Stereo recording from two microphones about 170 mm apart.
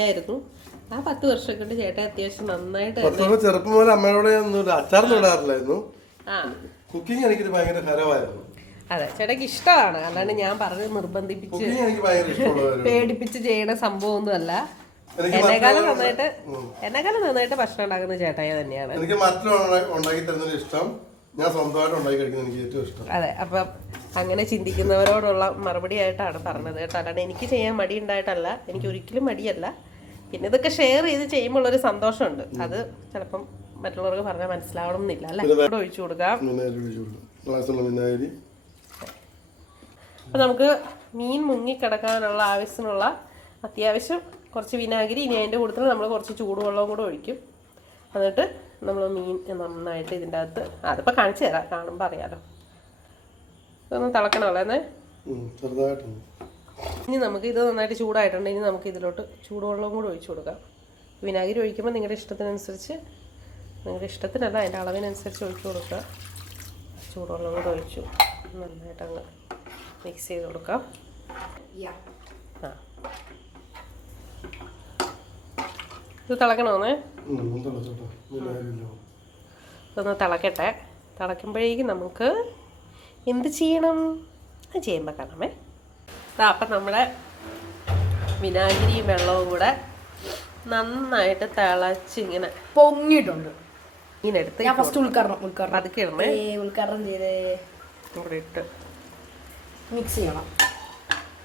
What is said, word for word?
ആയിരുന്നു. ആ പത്ത് വർഷം കൊണ്ട് ചേട്ടൻ അത്യാവശ്യം നന്നായിട്ട് ചെറുപ്പം പോലെ അമ്മയോട് അച്ചാർ തൊടാറില്ലായിരുന്നു. ആ കുക്കിംഗ് എനിക്ക് ഭയങ്കര ഹരമായിരുന്നു. അതെ, ചേട്ടക്ക് ഇഷ്ടമാണ്, അല്ലാണ്ട് ഞാൻ പറഞ്ഞ് നിർബന്ധിപ്പിച്ച് പേടിപ്പിച്ച് ചെയ്യണ സംഭവം ഒന്നും അല്ല. എന്നെക്കാളും നന്നായിട്ട് എന്നെക്കാളും നന്നായിട്ട് ഭക്ഷണം ഉണ്ടാക്കുന്ന ചേട്ടായി തന്നെയാണ്. എനിക്ക് ഉണ്ടാക്കി തരുന്നതിന് ഇഷ്ടം, ഞാൻ സ്വന്തമായിട്ട് ഉണ്ടാക്കി കഴിക്കുന്നത് എനിക്ക് ഏറ്റവും ഇഷ്ടം. അതെ, അപ്പം അങ്ങനെ ചിന്തിക്കുന്നവരോടുള്ള മറുപടി ആയിട്ടാണ് പറഞ്ഞത് കേട്ടോ, അല്ലാണ്ട് എനിക്ക് ചെയ്യാൻ മടി ഉണ്ടായിട്ടല്ല, എനിക്ക് ഒരിക്കലും മടിയല്ല. പിന്നെ ഇതൊക്കെ ഷെയർ ചെയ്ത് ചെയ്യുമ്പോൾ ഒരു സന്തോഷമുണ്ട്, അത് ചിലപ്പം മറ്റുള്ളവർക്ക് പറഞ്ഞാൽ മനസ്സിലാവണം എന്നില്ല അല്ലേ. ഒഴിച്ചു കൊടുക്കാം. അപ്പം നമുക്ക് മീൻ മുങ്ങിക്കിടക്കാനുള്ള ആവശ്യത്തിനുള്ള അത്യാവശ്യം കുറച്ച് വിനാഗിരി, ഇനി അതിൻ്റെ കൂട്ടത്തിൽ നമ്മൾ കുറച്ച് ചൂടുവെള്ളവും കൂടെ ഒഴിക്കും. എന്നിട്ട് നമ്മൾ മീൻ നന്നായിട്ട് ഇതിൻ്റെ അകത്ത് അതിപ്പോൾ കാണിച്ചു തരാം, കാണുമ്പോൾ അറിയാലോ. ഇതൊന്ന് തിളക്കണമല്ലോ എന്നേ. ഇനി നമുക്ക് ഇത് നന്നായിട്ട് ചൂടായിട്ടുണ്ട്, ഇനി നമുക്ക് ഇതിലോട്ട് ചൂടുവെള്ളവും കൂടെ ഒഴിച്ചു കൊടുക്കാം. വിനാഗിരി ഒഴിക്കുമ്പോൾ നിങ്ങളുടെ ഇഷ്ടത്തിനനുസരിച്ച്, നിങ്ങളുടെ ഇഷ്ടത്തിനല്ല അതിൻ്റെ അളവിനനുസരിച്ച് ഒഴിച്ചു കൊടുക്കുക. ചൂടുവെള്ളം കൂടെ ഒഴിച്ചു നന്നായിട്ട് അങ്ങ് മിക്സ് ചെയ്ത് കൊടുക്കാം. ആ ഇത് തിളക്കണമെന്നേ, ഇതൊന്ന് തിളക്കട്ടെ. തിളയ്ക്കുമ്പോഴേക്കും നമുക്ക് എന്ത് ചെയ്യണം അത് ചെയ്യുമ്പോൾ കാണാമേ. അപ്പം നമ്മുടെ വിനാഗിരിയും വെള്ളവും കൂടെ നന്നായിട്ട് തിളച്ച് ഇങ്ങനെ പൊങ്ങിയിട്ടുണ്ട്. ഇങ്ങനെടുത്ത് ഞാൻ ഫസ്റ്റ് ഉൾക്കരണം ഉൾക്കരണം അതൊക്കെ ഇടണേ. ഉൾക്കരണം ചെയ്ത് ഇവിടെ ഇട്ട് മിക്സ് ചെയ്യണം.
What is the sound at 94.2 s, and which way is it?
A woman's voice, 15° right (ahead or behind).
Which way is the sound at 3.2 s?
15° left (ahead or behind).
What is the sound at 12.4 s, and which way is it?
A woman's voice, 5° left (ahead or behind).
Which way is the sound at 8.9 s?
15° left (ahead or behind).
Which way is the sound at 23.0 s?
15° left (ahead or behind).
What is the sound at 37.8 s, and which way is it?
Speech, 50° left (ahead or behind).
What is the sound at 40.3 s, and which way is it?
A woman's voice, 10° left (ahead or behind).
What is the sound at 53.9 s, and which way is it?
Speech, 5° left (ahead or behind).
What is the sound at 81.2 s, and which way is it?
A woman's voice, centre (ahead or behind).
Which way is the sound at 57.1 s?
20° right (ahead or behind).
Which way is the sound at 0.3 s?
35° right (ahead or behind).